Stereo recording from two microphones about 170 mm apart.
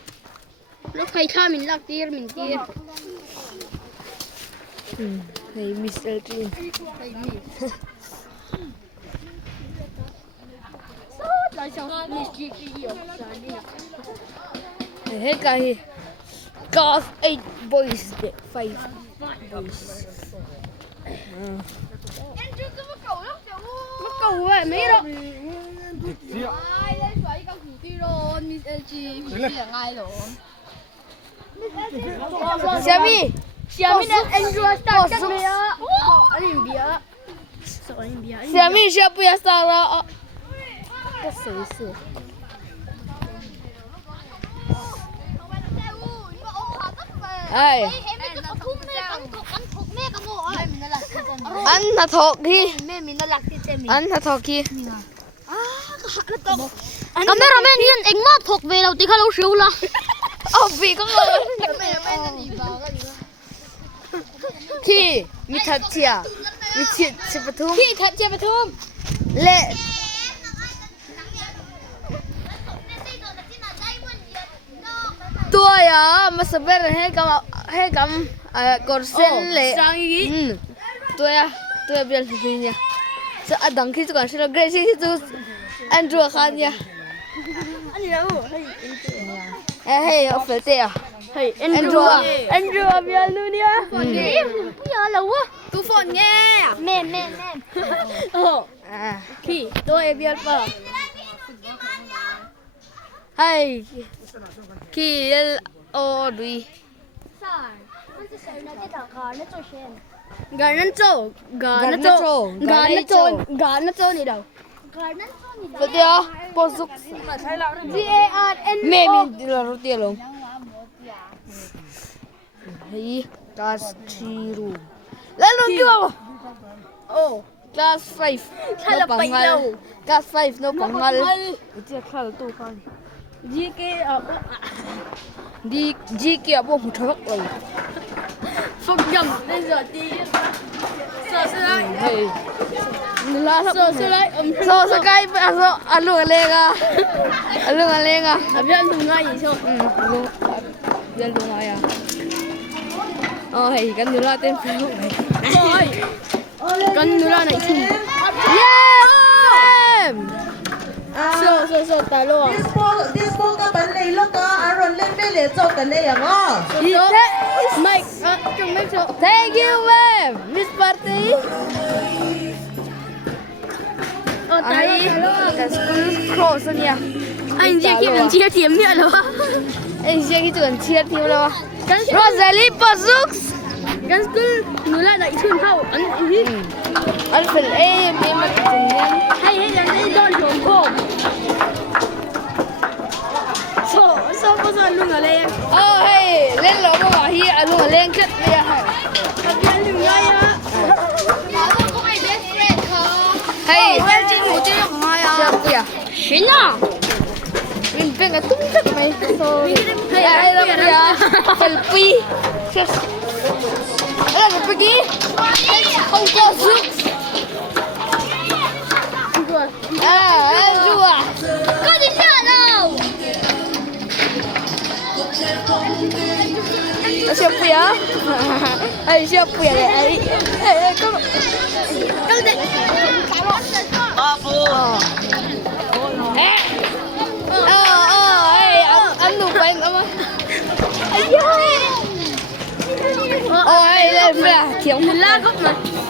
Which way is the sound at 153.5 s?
45° left (ahead or behind).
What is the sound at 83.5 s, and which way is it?
A child's voice, 25° left (ahead or behind).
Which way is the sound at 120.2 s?
40° left (ahead or behind).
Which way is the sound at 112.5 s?
90° left.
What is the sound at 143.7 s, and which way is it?
A woman's voice, 50° left (ahead or behind).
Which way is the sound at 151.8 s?
75° left (ahead or behind).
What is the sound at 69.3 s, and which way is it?
A child's voice, 15° left (ahead or behind).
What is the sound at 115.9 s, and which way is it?
A child's voice, 25° left (ahead or behind).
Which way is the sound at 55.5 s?
25° right (ahead or behind).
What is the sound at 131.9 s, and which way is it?
A child's voice, 15° left (ahead or behind).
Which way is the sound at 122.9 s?
20° left (ahead or behind).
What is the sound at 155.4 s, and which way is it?
Speech, 90° left.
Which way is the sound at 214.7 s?
15° left (ahead or behind).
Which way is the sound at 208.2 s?
25° left (ahead or behind).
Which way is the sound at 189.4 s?
90° left.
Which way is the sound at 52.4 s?
15° left (ahead or behind).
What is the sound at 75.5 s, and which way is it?
Speech, 25° left (ahead or behind).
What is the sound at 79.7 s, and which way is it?
Speech, 55° left (ahead or behind).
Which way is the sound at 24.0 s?
45° left (ahead or behind).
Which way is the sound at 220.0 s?
40° left (ahead or behind).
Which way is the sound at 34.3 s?
15° left (ahead or behind).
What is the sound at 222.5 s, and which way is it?
Children playing, 55° right (ahead or behind).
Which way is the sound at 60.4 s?
5° left (ahead or behind).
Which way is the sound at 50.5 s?
15° right (ahead or behind).